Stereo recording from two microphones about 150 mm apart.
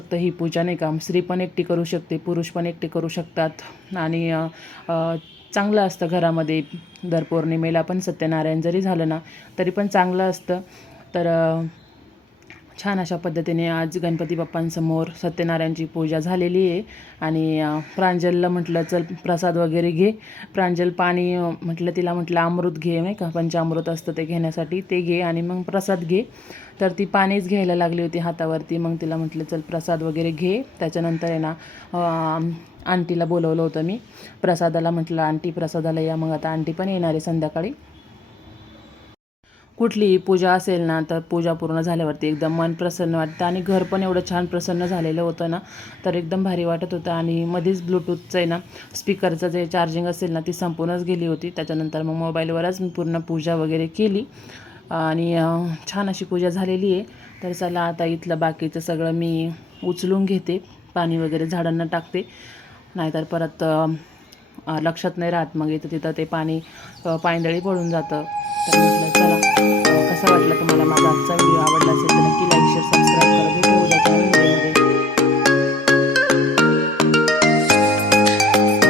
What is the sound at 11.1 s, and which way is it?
A woman's voice, 10° left (ahead or behind).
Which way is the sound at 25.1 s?
15° left (ahead or behind).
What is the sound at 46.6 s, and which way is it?
A woman's voice, 10° left (ahead or behind).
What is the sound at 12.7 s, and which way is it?
A woman's voice, 5° left (ahead or behind).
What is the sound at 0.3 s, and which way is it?
A woman's voice, 10° left (ahead or behind).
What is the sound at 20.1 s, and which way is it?
A woman's voice, 10° left (ahead or behind).